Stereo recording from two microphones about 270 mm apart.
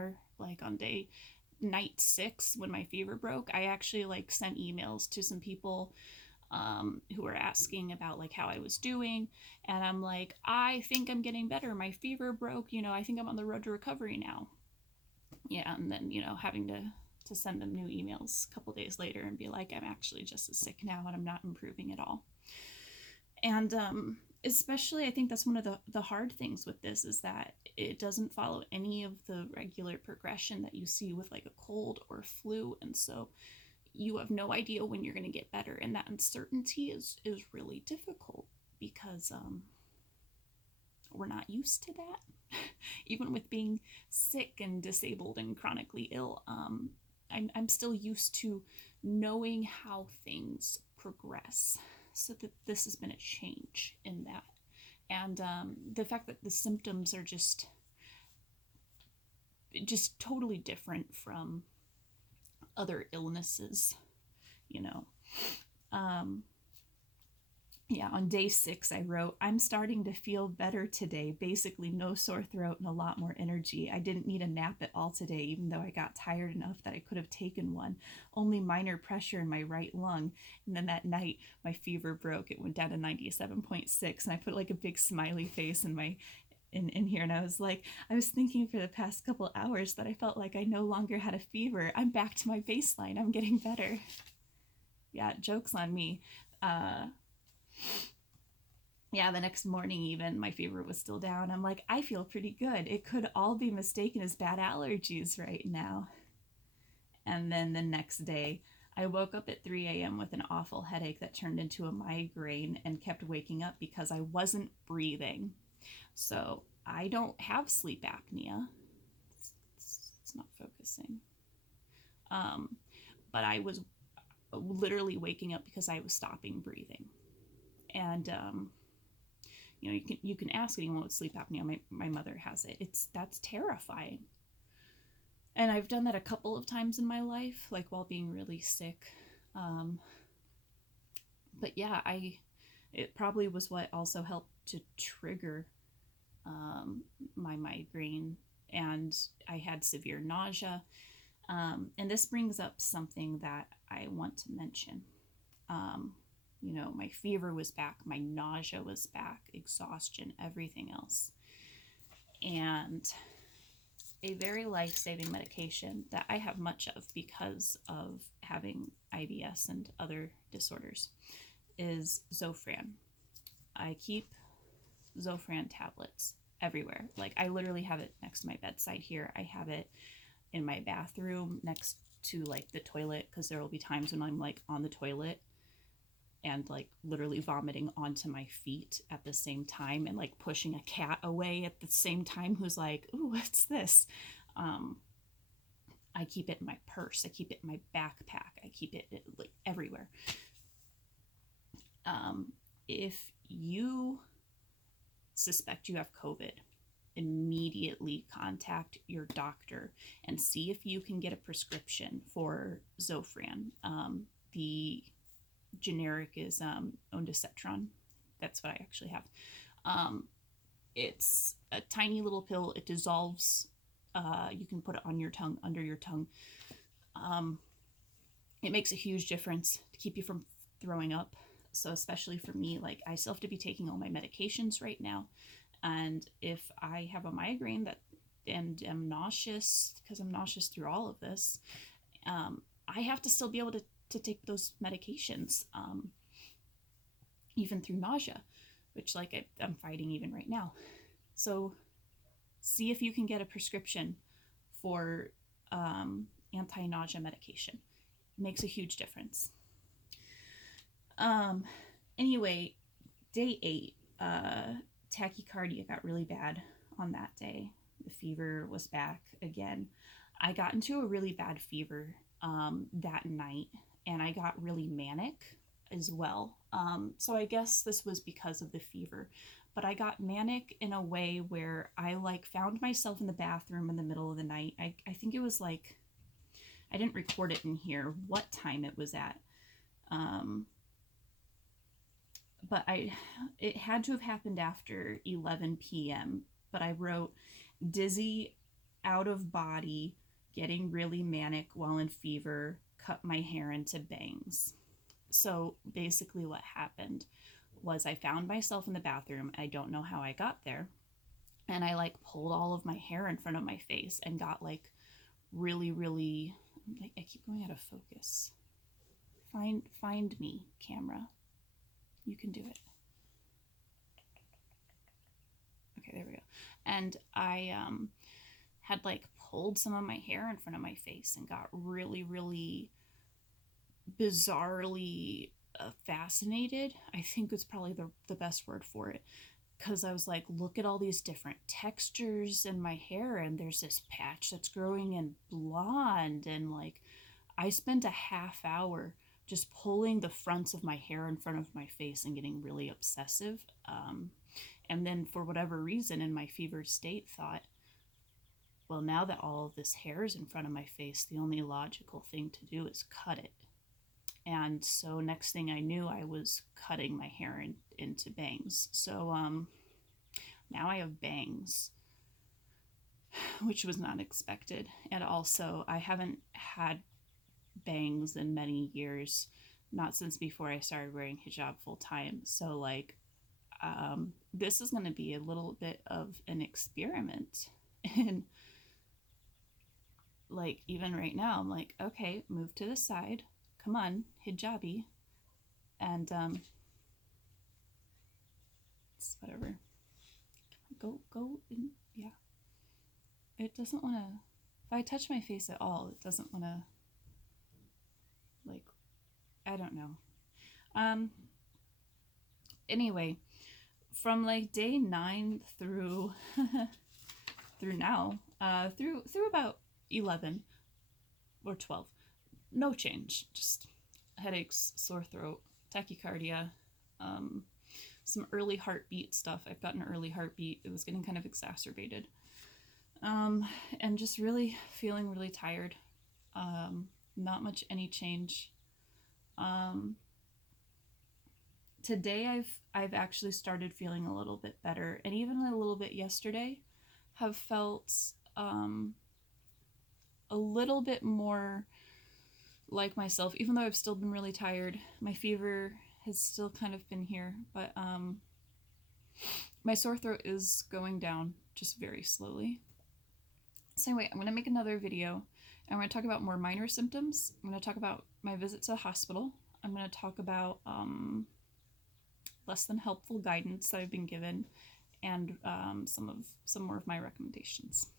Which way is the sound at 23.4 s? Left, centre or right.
Centre.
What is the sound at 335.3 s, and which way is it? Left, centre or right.
Speech, centre.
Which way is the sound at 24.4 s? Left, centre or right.
Centre.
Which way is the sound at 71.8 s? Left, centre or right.
Centre.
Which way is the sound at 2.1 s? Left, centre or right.
Centre.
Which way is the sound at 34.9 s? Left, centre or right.
Centre.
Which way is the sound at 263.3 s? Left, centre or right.
Centre.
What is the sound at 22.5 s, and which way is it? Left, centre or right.
Snort, centre.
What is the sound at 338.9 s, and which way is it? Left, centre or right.
Speech, left.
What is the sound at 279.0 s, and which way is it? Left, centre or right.
A woman's voice, centre.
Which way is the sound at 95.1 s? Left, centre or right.
Centre.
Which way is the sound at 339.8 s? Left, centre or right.
Centre.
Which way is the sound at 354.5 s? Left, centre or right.
Centre.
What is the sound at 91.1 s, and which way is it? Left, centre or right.
Speech, centre.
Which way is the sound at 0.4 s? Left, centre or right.
Centre.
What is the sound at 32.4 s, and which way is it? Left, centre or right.
Speech, centre.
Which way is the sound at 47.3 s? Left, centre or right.
Centre.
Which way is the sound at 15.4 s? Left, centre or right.
Centre.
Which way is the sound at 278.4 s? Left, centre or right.
Left.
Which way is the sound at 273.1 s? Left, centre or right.
Centre.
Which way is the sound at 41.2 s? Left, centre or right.
Centre.